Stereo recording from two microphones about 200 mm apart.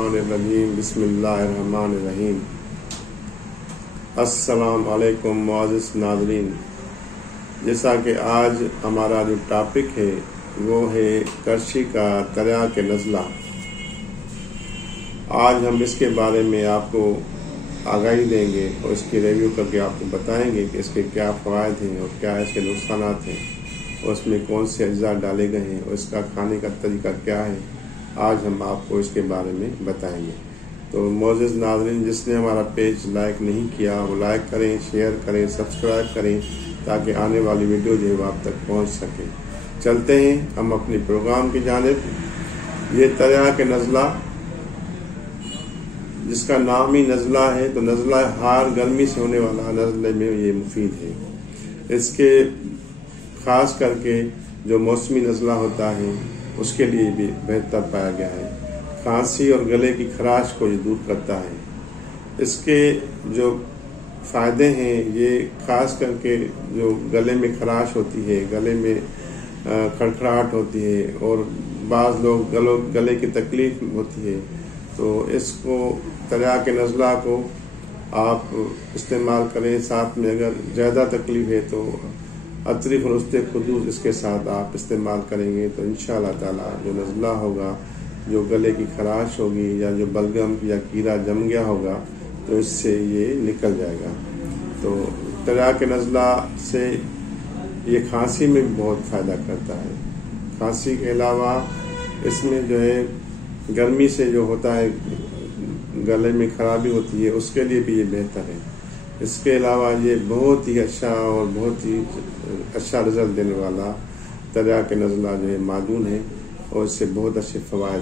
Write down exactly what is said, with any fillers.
बिस्मिल्लाहिर्रहमानिर्रहीम। अस्सलाम वालेकुम मुअज़्ज़िज़ नाज़रीन। जैसा कि आज हमारा जो टॉपिक है वो है करशी का दरिया के नज़ला। आज हम इसके बारे में आपको आगाही देंगे और इसकी रिव्यू करके आपको बताएंगे कि इसके क्या फ़वाइद हैं और क्या इसके नुकसान हैं और उसमें कौन से अज्जा डाले गए हैं और इसका खाने का तरीका क्या है। आज हम आपको इसके बारे में बताएंगे। तो मुअज़्ज़िज़ नाज़रीन, जिसने हमारा पेज लाइक नहीं किया वो लाइक करें, शेयर करें, सब्सक्राइब करें ताकि आने वाली वीडियो जो है वो आप तक पहुंच सके। चलते हैं हम अपने प्रोग्राम की जानिब। ये दरिया के नज़ला, जिसका नाम ही नज़ला है, तो नज़ला हार गर्मी से होने वाला नज़ले में ये मुफीद है। इसके ख़ास करके जो मौसमी नज़ला होता है उसके लिए भी बेहतर पाया गया है। खांसी और गले की खराश को ये दूर करता है। इसके जो फ़ायदे हैं ये ख़ास करके जो गले में खराश होती है, गले में खड़खड़ाहट होती है और बाज़ लोग गलों गले की तकलीफ होती है, तो इसको दरिया के नज़ला को आप इस्तेमाल करें। साथ में अगर ज़्यादा तकलीफ है तो अतरी फरुस्ते खुदूस इसके साथ आप इस्तेमाल करेंगे तो इंशाअल्लाह ताला जो नज़ला होगा, जो गले की खराश होगी या जो बलगम या कीड़ा जम गया होगा तो इससे ये निकल जाएगा। तो दरिया के नज़ला से ये खांसी में भी बहुत फ़ायदा करता है। खांसी के अलावा इसमें जो है गर्मी से जो होता है गले में खराबी होती है उसके लिए भी ये बेहतर है। इसके अलावा ये बहुत ही अच्छा और बहुत ही अच्छा रिजल्ट देने वाला दरिया के नज़ला जो है मादून है और इससे बहुत अच्छे फ़वाइद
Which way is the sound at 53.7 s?
Centre (ahead or behind).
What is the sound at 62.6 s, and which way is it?
A man's voice, centre (ahead or behind).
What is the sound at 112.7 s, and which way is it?
Speech, centre (ahead or behind).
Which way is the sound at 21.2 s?
5° right (ahead or behind).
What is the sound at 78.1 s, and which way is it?
Speech, 5° right (ahead or behind).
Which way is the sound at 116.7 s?
5° right (ahead or behind).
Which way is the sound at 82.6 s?
5° right (ahead or behind).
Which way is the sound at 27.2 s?
Centre (ahead or behind).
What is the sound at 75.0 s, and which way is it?
Speech, 10° right (ahead or behind).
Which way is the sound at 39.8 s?
Centre (ahead or behind).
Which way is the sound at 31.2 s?
Centre (ahead or behind).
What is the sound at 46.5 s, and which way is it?
Speech, centre (ahead or behind).